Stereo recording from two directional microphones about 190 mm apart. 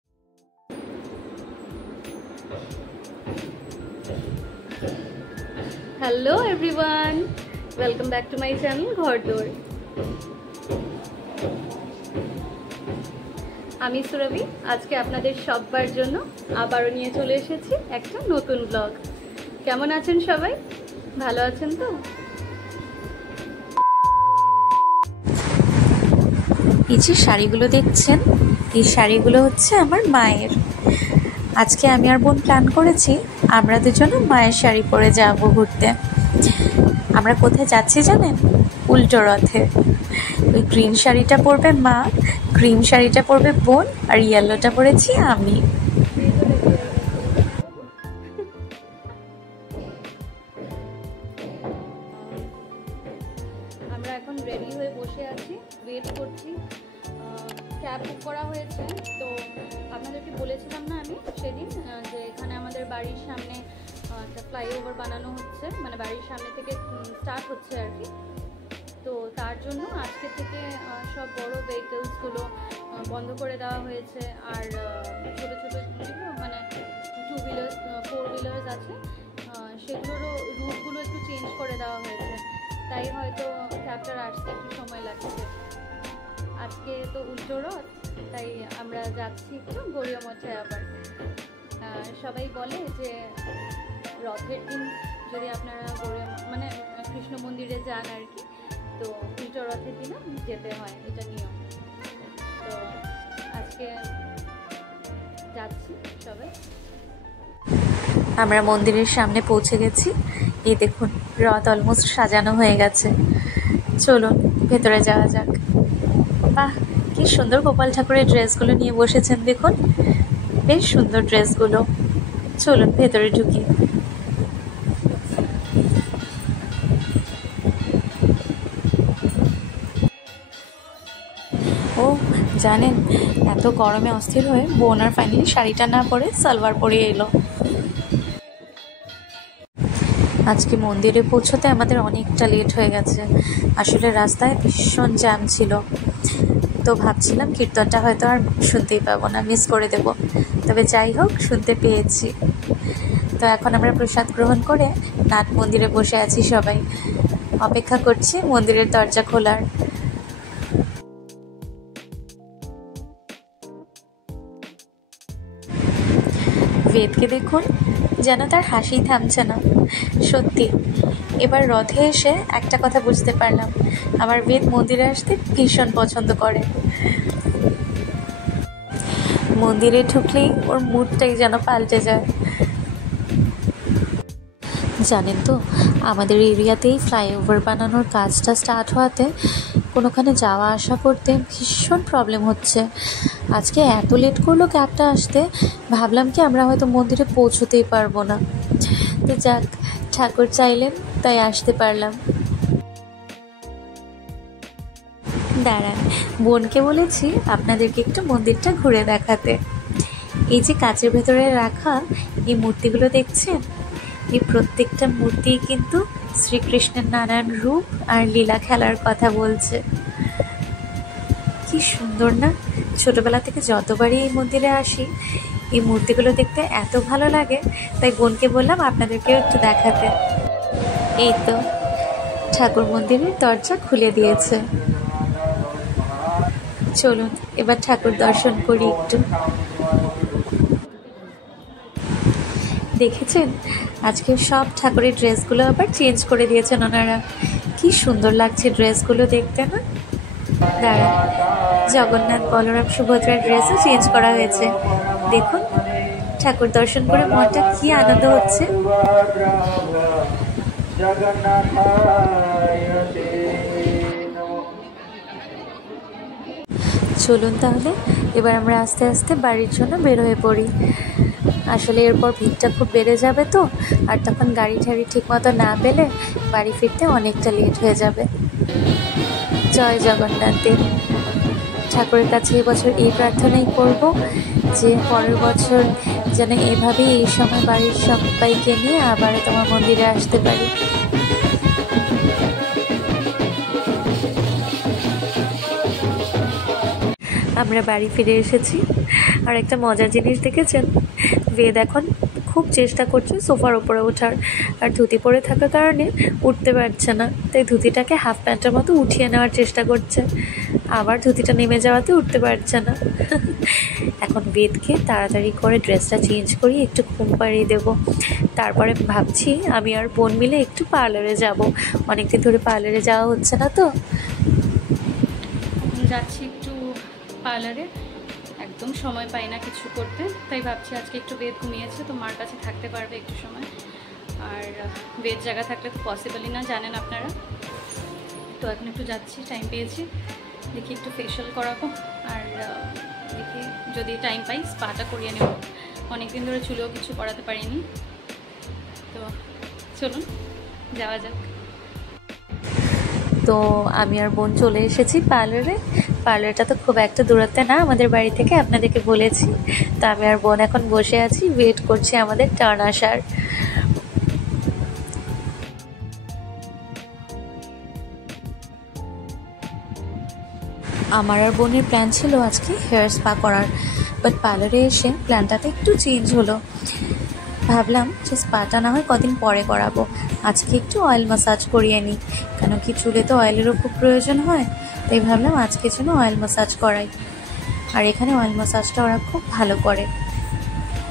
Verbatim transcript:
Hello everyone, welcome back to my channel घरदोर। आमी सुरभि आज के आपनादेर सबबार जोन्नो आबारो निये चले एसेछि एकटा नतुन ब्लग। केमन आछेन सबाई? भालो आछेन तो? এই যে শাড়িগুলো দেখছেন, এই শাড়িগুলো হচ্ছে আমার মায়ের। আজকে আমি আর বোন প্ল্যান করেছি আমরা দুজনে মায়ের শাড়ি পরে যাব ঘুরতে। আমরা কোথায় যাচ্ছি জানেন? উল্টো রথে। ওই গ্রিন শাড়িটা পরবে মা, ক্রিম শাড়িটা পরবে বোন, আর ইয়েলোটা পরেছি আমি। আমরা এখন রেডি হয়ে বসে আছি, ওয়েট করছি। ক্যাব বুক করা হয়েছে, তো আপনাদেরকে বলেছিলাম না আমি সেদিন যে এখানে আমাদের বাড়ির সামনে একটা ফ্লাইওভার বানানো হচ্ছে, মানে বাড়ির সামনে থেকে স্টার্ট হচ্ছে আর কি। তো তার জন্য আজকে থেকে সব বড় ভেহিকলসগুলো বন্ধ করে দেওয়া হয়েছে, আর ছোটো ছোটো যেগুলো মানে টু হুইলার্স ফোর হুইলার্স আছে সেগুলোরও রুটগুলো একটু চেঞ্জ করে দেওয়া হয়েছে। তাই হয়তো ক্যাবটার আসতে একটু সময় লাগছে। আজকে তো উল্টো রথ, তাই আমরা যাচ্ছি একটু গড়িয়ামঠায়। আবার সবাই বলে যে রথের দিন যদি আপনারা গড়িয়া মানে কৃষ্ণ মন্দিরে যান আর কি, তো উল্টো রথের দিনও যেতে হয়, এটা নিয়ম। তো আজকে যাচ্ছি সবাই। আমরা মন্দিরের সামনে পৌঁছে গেছি। এই দেখুন রথ অলমোস্ট সাজানো হয়ে গেছে। চলুন ভেতরে যাওয়া যাক। বাহ, কি সুন্দর গোপাল ঠাকুরের ড্রেসগুলো নিয়ে বসেছেন দেখুন, বেশ সুন্দর ড্রেসগুলো। চলুন ভেতরে ঢুকি। ও জানেন, এত গরমে অস্থির হয়ে বোন আর ফাইনালি শাড়িটা না পরে সালোয়ার পরে এলো। আজকে মন্দিরে পৌঁছতে আমাদের অনেকটা লেট হয়ে গেছে। আসলে রাস্তায় ভীষণ জ্যাম ছিল, তো ভাবছিলাম কীর্তনটা হয়তো আর শুনতেই পাবো না, মিস করে দেব। তবে যাই হোক, শুনতে পেয়েছি। তো এখন আমরা প্রসাদ গ্রহণ করে নাট মন্দিরে বসে আছি সবাই, অপেক্ষা করছি মন্দিরের দরজা খোলার। বেদকে দেখুন, যেন তার হাসি থামছে না। সত্যি এবার রথে এসে একটা কথা বুঝতে পারলাম, আমার বেদ মন্দিরে আসতে ভীষণ পছন্দ করে। মন্দিরে ঢুকলেই ওর মুডটাই যেন পাল্টে যায়। জানেন তো, আমাদের এরিয়াতেই ফ্লাইওভার বানানোর কাজটা স্টার্ট হওয়াতে কোনোখানে যাওয়া আসা করতে ভীষণ প্রবলেম হচ্ছে। আজকে এত লেট করলো ক্যাবটা আসতে, ভাবলাম কি আমরা হয়তো মন্দিরে পৌঁছতেই পারবো না। তো যাক, ঠাকুর চাইলেন তাই আসতে পারলাম। দাঁড়ান, বোনকে বলেছি আপনাদেরকে একটু মন্দিরটা ঘুরে দেখাতে। এই যে কাচের ভেতরে রাখা এই মূর্তিগুলো দেখছেন, এই প্রত্যেকটা মূর্তি কিন্তু শ্রীকৃষ্ণের নানান রূপ আর লীলা খেলার কথা বলছে। কি সুন্দর না! ছোটবেলা থেকে যতবারই এই মন্দিরে আসি এই মূর্তিগুলো দেখতে এত ভালো লাগে, তাই বোনকে বললাম আপনাদেরকেও একটু দেখাতে। এই তো ঠাকুর মন্দিরের দরজা খুলে দিয়েছে। চলুন এবার ঠাকুর দর্শন করি একটু। দেখেছেন আজকে সব ঠাকুরের ড্রেসগুলো আবার চেঞ্জ করে দিয়েছেন ওনারা। কি সুন্দর লাগছে ড্রেসগুলো দেখতে না? দাঁড়ান, জগন্নাথ, বলরাম, সুভদ্রার ড্রেসও চেঞ্জ করা হয়েছে। দেখুন ঠাকুর দর্শন করে মনটা কি আনন্দ হচ্ছে। চলুন তাহলে এবার আমরা আস্তে আস্তে বাড়ির জন্য বের হয়ে পড়ি। আসলে এরপর ভিড়টা খুব বেড়ে যাবে তো, আর তখন গাড়ি ঠাড়ি ঠিক মতো না পেলে বাড়ি ফিরতে অনেকটা লেট হয়ে যাবে। জয় জগন্নাথ দেব। ঠাকুরের কাছে এবছর এই প্রার্থনাই করব যে পরের বছর যেন এভাবেই এই সময় বাড়ির সবাইকে নিয়ে আবার তোমার মন্দিরে আসতে পারি। আমরা বাড়ি ফিরে এসেছি। আর একটা মজার জিনিস দেখেছেন, বেদ এখন খুব চেষ্টা করছে সোফার ওপরে ওঠার, আর ধুতি পরে থাকার কারণে উঠতে পারছে না, তাই ধুতিটাকে হাফ প্যান্টের মতো উঠিয়ে নেওয়ার চেষ্টা করছে। আবার ধুতিটা নেমে যাওয়াতে উঠতে পারছে না। এখন বেদকে তাড়াতাড়ি করে ড্রেসটা চেঞ্জ করি, একটু ঘুম পাড়িয়ে দেবো। তারপরে ভাবছি আমি আর বোন মিলে একটু পার্লারে যাব। অনেকদিন ধরে পার্লারে যাওয়া হচ্ছে না তো, যাচ্ছি একটু পার্লারে। একদম সময় পাই না কিছু করতে, তাই ভাবছি আজকে একটু বেদ ঘুমিয়েছে তো মার কাছে থাকতে পারবে একটু সময়। আর বেদ জায়গা থাকলে তো পসিবলই না, জানেন আপনারা। তো এখন একটু যাচ্ছি, টাইম পেয়েছি, দেখি একটু ফেশিয়াল করাবো। আর দেখি যদি টাইম পাই স্পাটা করিয়ে নেব। অনেকদিন ধরে চুলেও কিছু করাতে পারিনি। তো চলুন যাওয়া যাক। তো আমি আর বোন চলে এসেছি পার্লারে। পার্লারটা তো খুব একটা দূরত্বে না আমাদের বাড়ি থেকে, আপনাদেরকে বলেছি। তো আমি আর বোন এখন বসে আছি, ওয়েট করছি আমাদের টার্ন আসার। আমার আর বোনের প্ল্যান ছিল আজকে হেয়ার স্পা করার, বাট পার্লারে এসে প্ল্যানটাতে একটু চেঞ্জ হলো। ভাবলাম যে স্পাটা না হয় কদিন পরে করাবো, আজকে একটু অয়েল ম্যাসাজ করিয়ে নিই, কেন কি চুলে তো অয়েলেরও খুব প্রয়োজন হয়। তাই ভাবলাম আজকের জন্য অয়েল ম্যাসাজ করাই। আর এখানে অয়েল ম্যাসাজটা ওরা খুব ভালো করে।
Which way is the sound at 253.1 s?
10° left (ahead or behind).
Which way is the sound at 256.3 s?
15° left (ahead or behind).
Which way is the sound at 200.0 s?
25° left (ahead or behind).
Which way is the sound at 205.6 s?
25° left (ahead or behind).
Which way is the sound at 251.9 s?
15° left (ahead or behind).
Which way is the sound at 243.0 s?
20° left (ahead or behind).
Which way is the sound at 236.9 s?
20° left (ahead or behind).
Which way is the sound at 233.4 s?
15° left (ahead or behind).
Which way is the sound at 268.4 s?
25° left (ahead or behind).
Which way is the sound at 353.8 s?
20° left (ahead or behind).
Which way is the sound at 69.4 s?
Centre (ahead or behind).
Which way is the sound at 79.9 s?
Centre (ahead or behind).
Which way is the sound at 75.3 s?
Centre (ahead or behind).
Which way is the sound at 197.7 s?
20° left (ahead or behind).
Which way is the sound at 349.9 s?
Centre (ahead or behind).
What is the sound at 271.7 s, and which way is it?
Speech, 20° left (ahead or behind).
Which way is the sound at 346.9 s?
Centre (ahead or behind).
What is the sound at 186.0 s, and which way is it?
A woman's voice, 30° left (ahead or behind).